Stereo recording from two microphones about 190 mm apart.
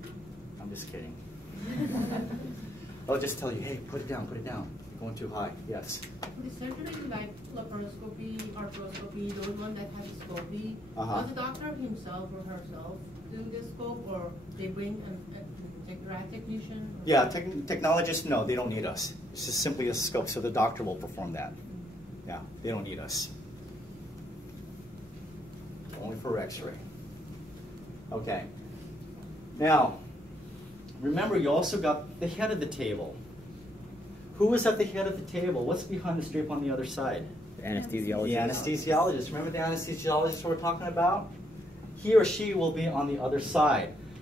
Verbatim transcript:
I'm just kidding. I'll just tell you, hey, put it down, put it down. You're going too high. Yes. The surgery like laparoscopy, arthroscopy, those ones that have a scopy, uh-huh. does the doctor himself or herself do this scope, or they bring a, a, a technician? Or yeah, te technologists, no, they don't need us. It's just simply a scope, so the doctor will perform that. Mm-hmm. Yeah, they don't need us. Only for x-ray. Okay. Now, remember, you also got the head of the table. Who was at the head of the table? What's behind the strip on the other side? The anesthesiologist. The anesthesiologist. Remember the anesthesiologist we're talking about? He or she will be on the other side.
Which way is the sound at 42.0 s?
5° left (ahead or behind).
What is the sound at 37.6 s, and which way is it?
Speech, 10° left (ahead or behind).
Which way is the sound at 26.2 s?
15° left (ahead or behind).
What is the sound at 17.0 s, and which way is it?
Speech, 20° left (ahead or behind).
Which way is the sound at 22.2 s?
15° left (ahead or behind).